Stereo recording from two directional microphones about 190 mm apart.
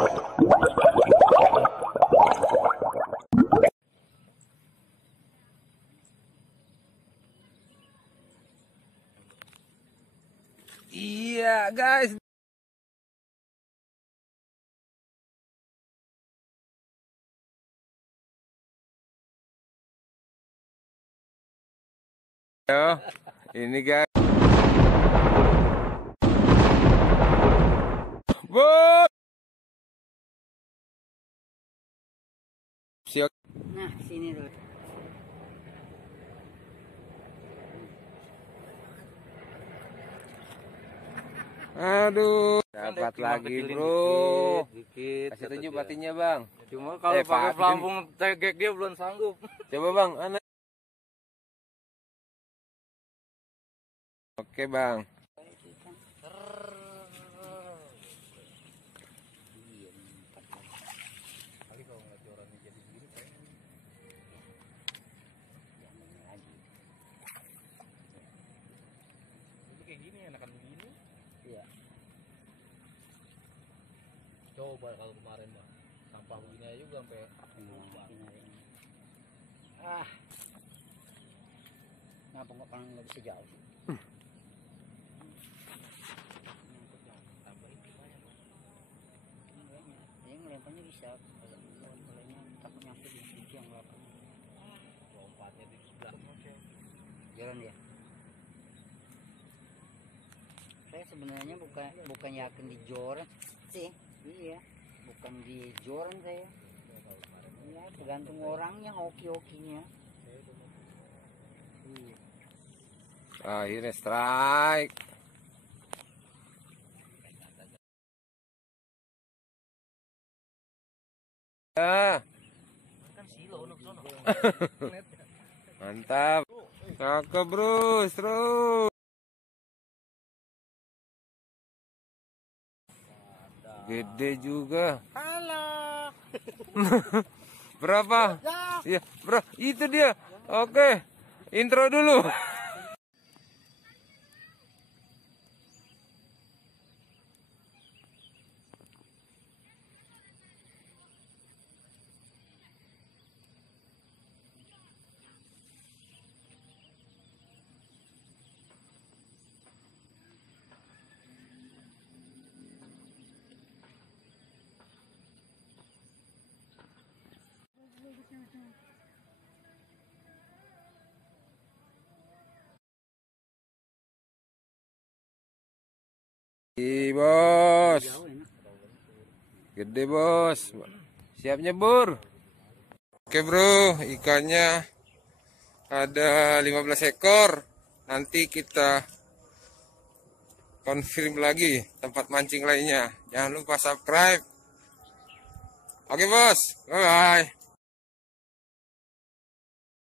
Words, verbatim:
Iya guys. Yo, ini guys. Wow. Siap. Nah, sini dulu. Aduh, dapat lagi bro. Dikit, kasih tunjuk batinnya bang. Cuma kalau eh, pakai pelampung tegek dia belum sanggup. Coba bang, anak. Oke bang. Coba kalau kemarin mah sampah begini aja juga sampai ah, kenapa nggak pernah nggak bisa jauh? Hmm. Tambahin gimana? Yang ngelemparnya bisa, kalau mulainya takut nyampe di sisi yang belakang. Lompatnya di sebelah. Jalan ya. Saya sebenarnya bukan bukan yakin di joran sih. Iya, bukan di joran saya. Iya, tergantung orangnya, hoki-hokinya. Iya. Akhirnya strike. Ya. Kan silo untuk sono. Mantap. Cakep, bro. Terus. Gede juga. Halo. Berapa? Ya, bro. Itu dia. Oke. Intro dulu. Ih, bos. Gede, bos. Siap nyebur. Oke, bro. Ikannya ada lima belas ekor. Nanti kita konfirm lagi tempat mancing lainnya. Jangan lupa subscribe. Oke, bos. Bye-bye.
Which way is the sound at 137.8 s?
5° left (ahead or behind).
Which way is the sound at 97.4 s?
40° right (ahead or behind).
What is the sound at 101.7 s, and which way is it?
Speech, 40° right (ahead or behind).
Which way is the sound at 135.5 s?
5° left (ahead or behind).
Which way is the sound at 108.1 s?
50° right (ahead or behind).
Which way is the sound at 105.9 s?
50° right (ahead or behind).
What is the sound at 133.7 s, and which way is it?
Speech, 10° left (ahead or behind).